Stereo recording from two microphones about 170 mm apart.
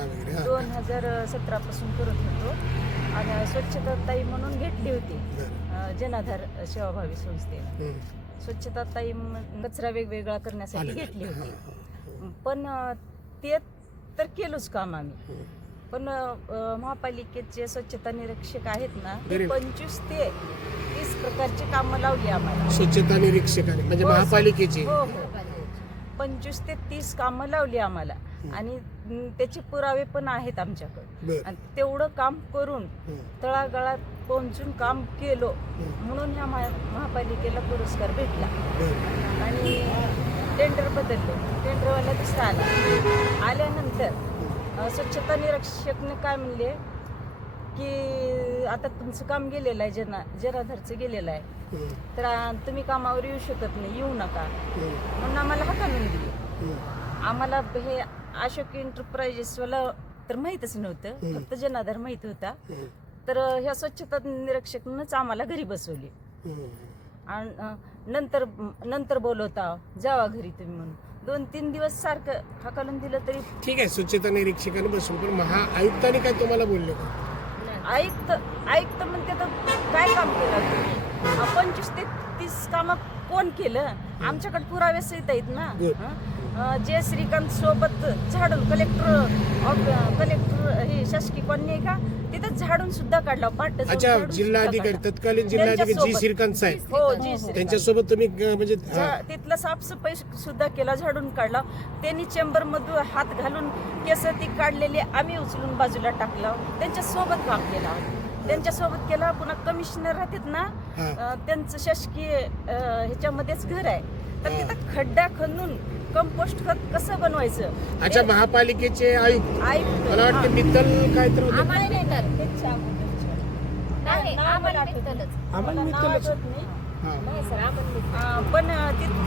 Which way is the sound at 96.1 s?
60° right (ahead or behind).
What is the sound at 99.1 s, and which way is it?
Speech, centre (ahead or behind).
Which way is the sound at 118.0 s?
65° right (ahead or behind).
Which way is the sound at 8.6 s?
Centre (ahead or behind).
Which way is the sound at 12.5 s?
Centre (ahead or behind).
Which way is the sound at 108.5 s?
Centre (ahead or behind).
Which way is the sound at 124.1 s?
45° left (ahead or behind).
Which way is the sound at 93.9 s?
65° right (ahead or behind).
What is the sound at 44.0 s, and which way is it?
Speech, 5° right (ahead or behind).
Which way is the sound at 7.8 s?
60° right (ahead or behind).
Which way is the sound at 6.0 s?
5° right (ahead or behind).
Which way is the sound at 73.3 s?
60° right (ahead or behind).